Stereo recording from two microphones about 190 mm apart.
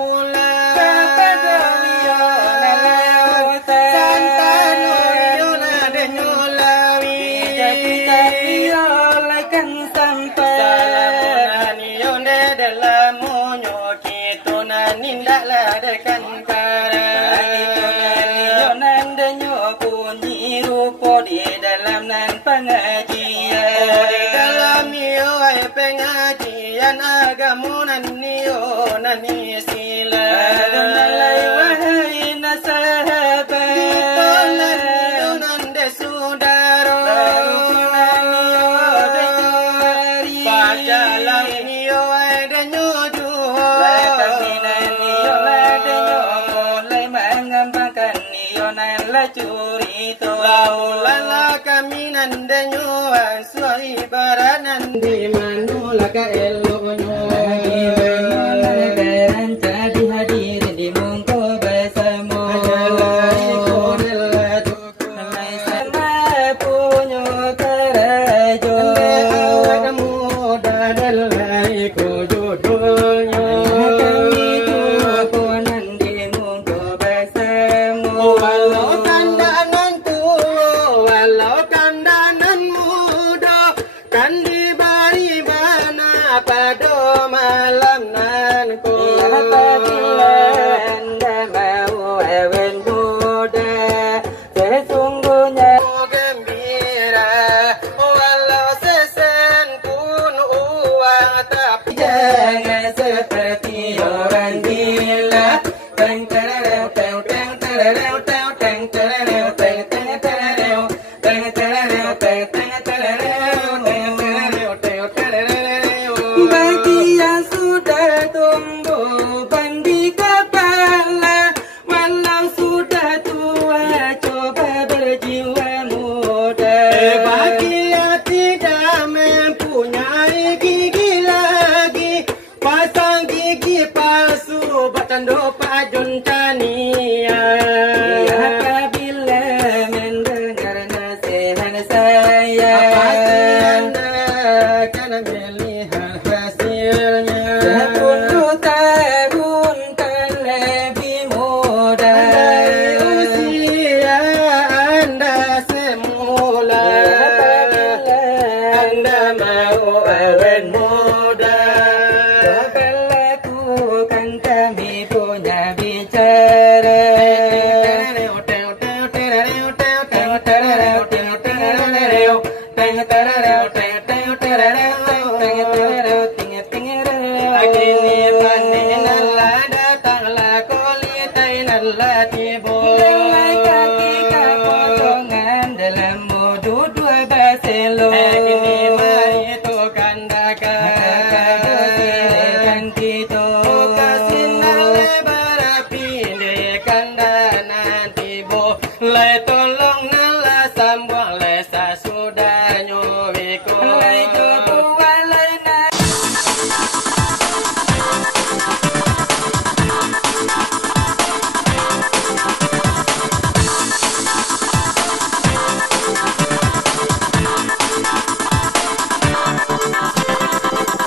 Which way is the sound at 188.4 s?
50° left (ahead or behind).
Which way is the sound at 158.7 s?
35° left (ahead or behind).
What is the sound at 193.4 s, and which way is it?
Music, 35° left (ahead or behind).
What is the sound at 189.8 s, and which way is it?
Music, 35° left (ahead or behind).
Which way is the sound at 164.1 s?
35° left (ahead or behind).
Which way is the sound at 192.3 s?
30° left (ahead or behind).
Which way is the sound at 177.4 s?
40° left (ahead or behind).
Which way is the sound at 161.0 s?
50° left (ahead or behind).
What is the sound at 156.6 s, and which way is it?
Music, 30° left (ahead or behind).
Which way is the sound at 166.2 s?
50° left (ahead or behind).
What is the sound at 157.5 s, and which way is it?
Music, 35° left (ahead or behind).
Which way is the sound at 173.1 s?
25° left (ahead or behind).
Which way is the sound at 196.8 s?
30° left (ahead or behind).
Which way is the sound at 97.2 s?
50° right (ahead or behind).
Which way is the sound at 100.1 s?
60° right (ahead or behind).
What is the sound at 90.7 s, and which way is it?
Music, 15° left (ahead or behind).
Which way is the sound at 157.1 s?
45° left (ahead or behind).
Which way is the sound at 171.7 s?
25° left (ahead or behind).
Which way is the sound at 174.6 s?
45° left (ahead or behind).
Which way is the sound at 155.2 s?
10° left (ahead or behind).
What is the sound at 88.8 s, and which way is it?
Music, 30° left (ahead or behind).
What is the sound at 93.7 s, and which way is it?
Music, 20° left (ahead or behind).